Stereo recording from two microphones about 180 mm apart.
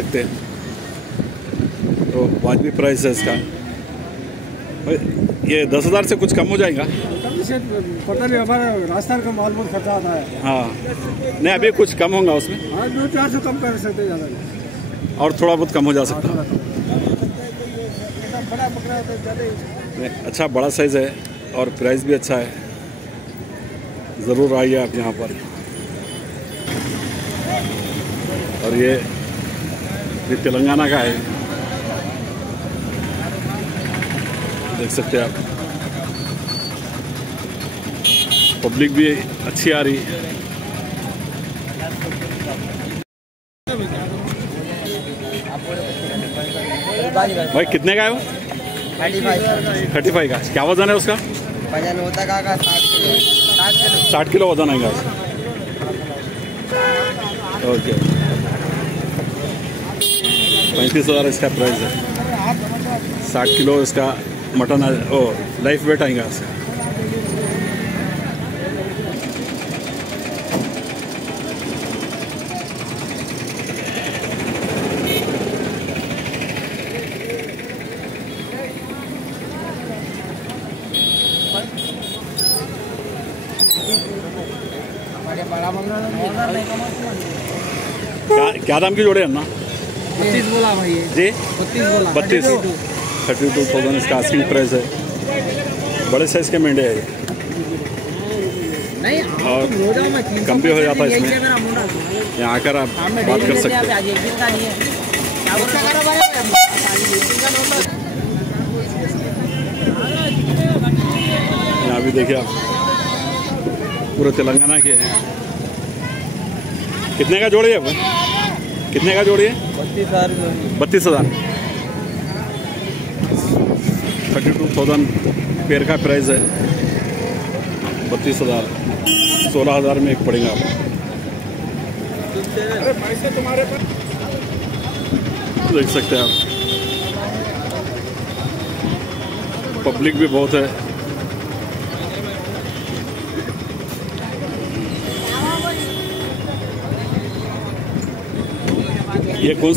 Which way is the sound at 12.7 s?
50° left (ahead or behind).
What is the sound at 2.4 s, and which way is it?
Speech, centre (ahead or behind).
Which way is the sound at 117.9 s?
25° left (ahead or behind).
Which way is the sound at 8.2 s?
55° left (ahead or behind).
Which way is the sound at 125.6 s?
Centre (ahead or behind).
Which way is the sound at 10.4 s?
Centre (ahead or behind).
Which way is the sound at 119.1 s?
Centre (ahead or behind).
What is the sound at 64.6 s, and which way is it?
A man's voice, centre (ahead or behind).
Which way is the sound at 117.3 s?
Centre (ahead or behind).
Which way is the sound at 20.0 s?
Centre (ahead or behind).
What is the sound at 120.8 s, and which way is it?
Speech, 10° left (ahead or behind).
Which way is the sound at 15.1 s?
Centre (ahead or behind).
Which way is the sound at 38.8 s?
Centre (ahead or behind).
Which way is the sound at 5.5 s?
Centre (ahead or behind).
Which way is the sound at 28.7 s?
5° left (ahead or behind).